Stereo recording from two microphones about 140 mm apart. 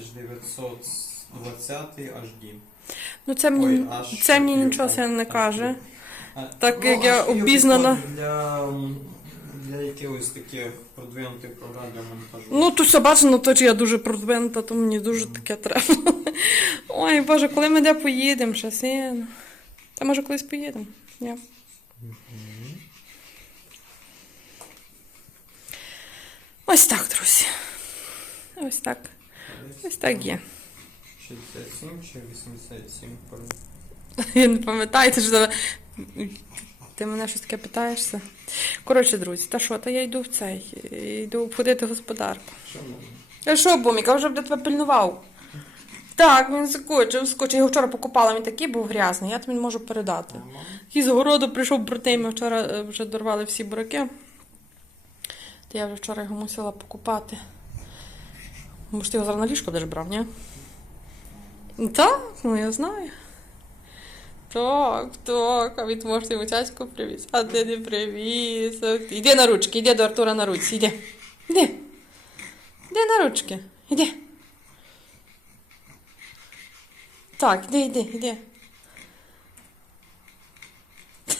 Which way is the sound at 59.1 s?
10° right (ahead or behind).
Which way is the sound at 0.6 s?
Centre (ahead or behind).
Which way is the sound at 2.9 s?
10° right (ahead or behind).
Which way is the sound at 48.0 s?
10° left (ahead or behind).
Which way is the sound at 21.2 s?
20° left (ahead or behind).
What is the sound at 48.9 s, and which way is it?
Speech, 10° right (ahead or behind).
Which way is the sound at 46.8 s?
10° right (ahead or behind).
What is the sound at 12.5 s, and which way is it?
A man's voice, 5° right (ahead or behind).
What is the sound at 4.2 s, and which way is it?
Speech, 5° right (ahead or behind).